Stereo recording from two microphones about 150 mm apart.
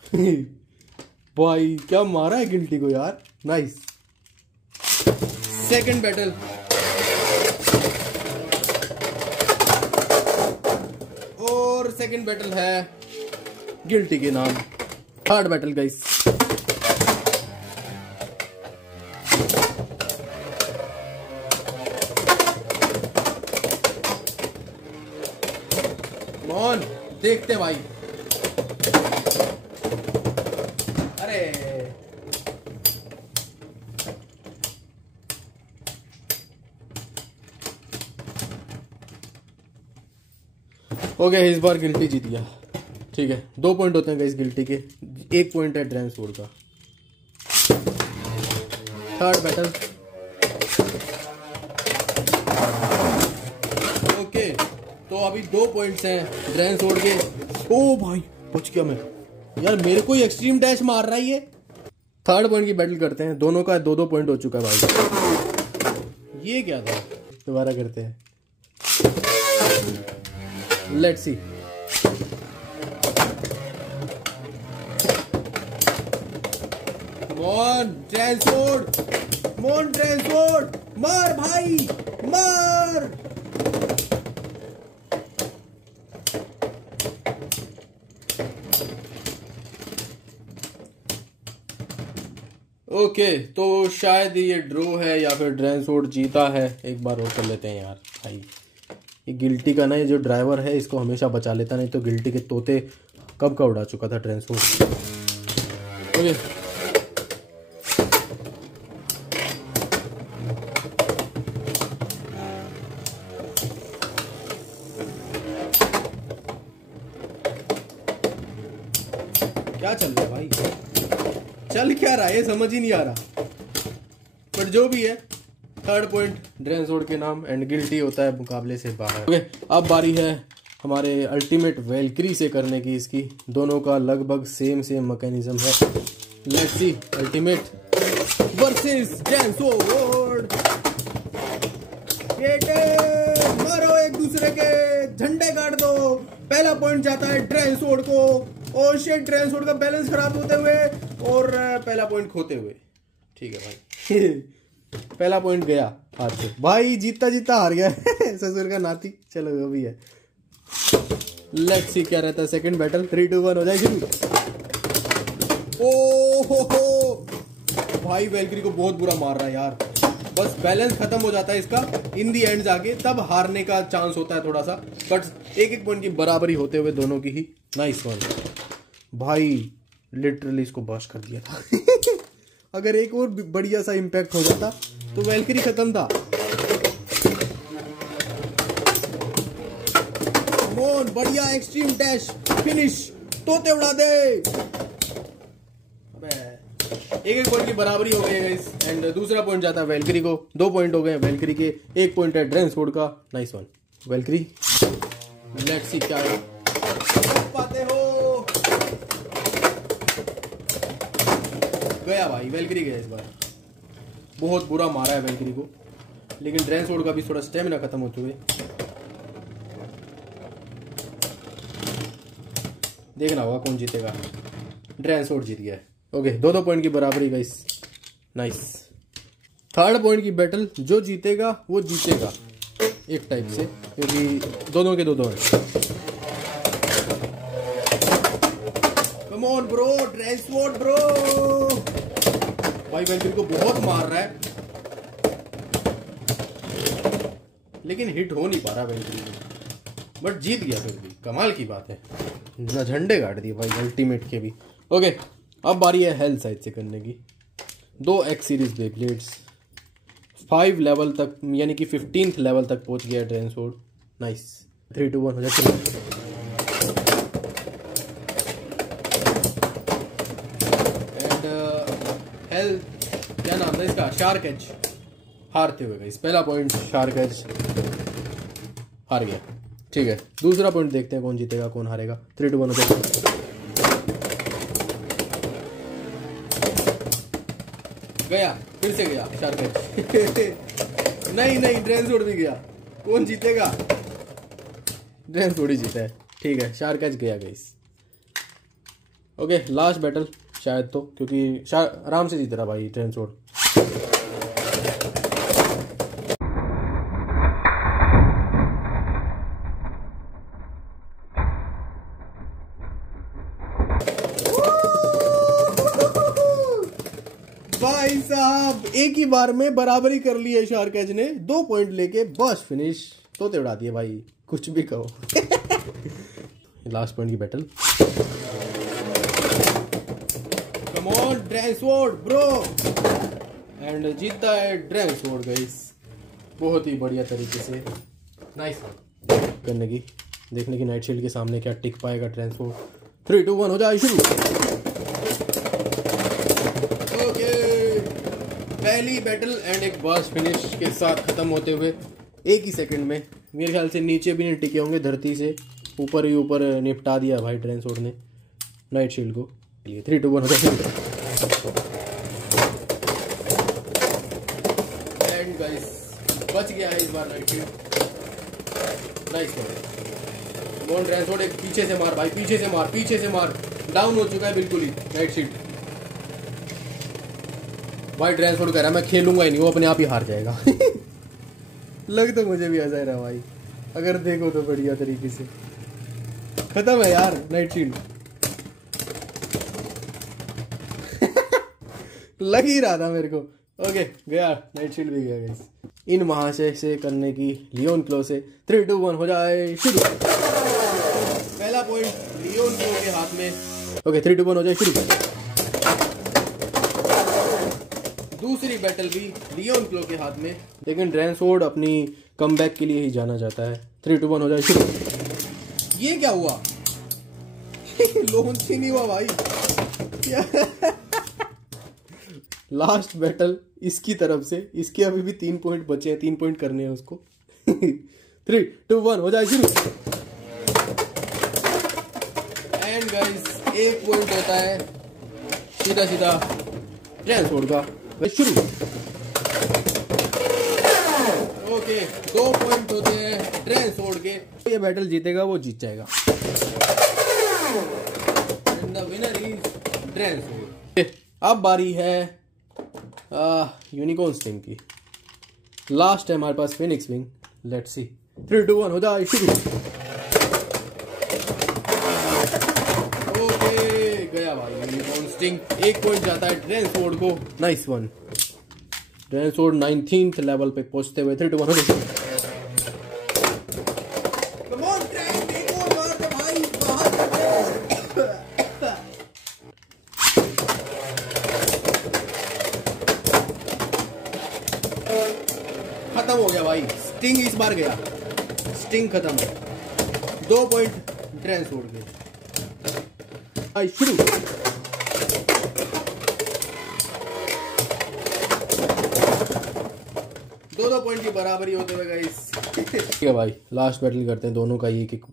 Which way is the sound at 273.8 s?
45° right (ahead or behind).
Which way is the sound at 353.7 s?
50° right (ahead or behind).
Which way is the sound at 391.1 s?
35° right (ahead or behind).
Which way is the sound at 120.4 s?
10° right (ahead or behind).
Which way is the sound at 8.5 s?
10° right (ahead or behind).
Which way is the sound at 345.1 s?
10° right (ahead or behind).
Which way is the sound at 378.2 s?
30° right (ahead or behind).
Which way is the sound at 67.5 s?
30° right (ahead or behind).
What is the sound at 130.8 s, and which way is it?
Speech, 30° right (ahead or behind).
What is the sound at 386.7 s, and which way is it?
Speech, 40° right (ahead or behind).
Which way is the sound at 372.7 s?
40° right (ahead or behind).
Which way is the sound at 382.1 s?
25° right (ahead or behind).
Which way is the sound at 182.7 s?
25° right (ahead or behind).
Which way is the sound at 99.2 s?
25° right (ahead or behind).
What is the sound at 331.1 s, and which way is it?
Speech, 50° right (ahead or behind).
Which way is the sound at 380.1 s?
20° right (ahead or behind).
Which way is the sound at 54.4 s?
55° right (ahead or behind).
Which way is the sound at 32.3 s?
10° right (ahead or behind).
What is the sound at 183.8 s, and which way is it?
Speech, 20° right (ahead or behind).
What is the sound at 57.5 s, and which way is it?
Speech, 50° right (ahead or behind).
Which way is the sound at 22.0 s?
5° right (ahead or behind).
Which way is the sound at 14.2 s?
10° right (ahead or behind).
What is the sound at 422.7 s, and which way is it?
Speech, 30° right (ahead or behind).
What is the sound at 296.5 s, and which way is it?
Speech, 25° right (ahead or behind).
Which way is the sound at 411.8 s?
30° right (ahead or behind).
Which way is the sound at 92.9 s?
50° right (ahead or behind).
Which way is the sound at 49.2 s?
15° right (ahead or behind).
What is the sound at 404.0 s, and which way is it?
Speech, 25° right (ahead or behind).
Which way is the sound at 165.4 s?
40° right (ahead or behind).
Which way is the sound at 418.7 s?
40° right (ahead or behind).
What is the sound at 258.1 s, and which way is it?
Speech, 30° right (ahead or behind).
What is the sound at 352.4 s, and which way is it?
Speech, 25° left (ahead or behind).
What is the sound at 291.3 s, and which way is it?
Speech, 55° right (ahead or behind).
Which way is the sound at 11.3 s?
45° right (ahead or behind).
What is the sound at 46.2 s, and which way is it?
A man's voice, 25° right (ahead or behind).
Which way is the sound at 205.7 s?
30° right (ahead or behind).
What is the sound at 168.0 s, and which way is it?
A man's voice, 40° right (ahead or behind).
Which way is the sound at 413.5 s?
35° right (ahead or behind).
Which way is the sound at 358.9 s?
40° right (ahead or behind).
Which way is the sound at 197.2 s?
45° right (ahead or behind).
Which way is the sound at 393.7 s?
40° right (ahead or behind).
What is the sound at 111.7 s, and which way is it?
Typewriter, 10° right (ahead or behind).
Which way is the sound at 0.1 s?
35° right (ahead or behind).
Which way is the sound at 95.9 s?
5° right (ahead or behind).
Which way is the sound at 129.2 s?
45° right (ahead or behind).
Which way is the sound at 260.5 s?
40° right (ahead or behind).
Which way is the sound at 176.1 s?
35° right (ahead or behind).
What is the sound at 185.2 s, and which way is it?
Speech, 40° right (ahead or behind).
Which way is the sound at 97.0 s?
40° right (ahead or behind).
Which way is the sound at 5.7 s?
55° right (ahead or behind).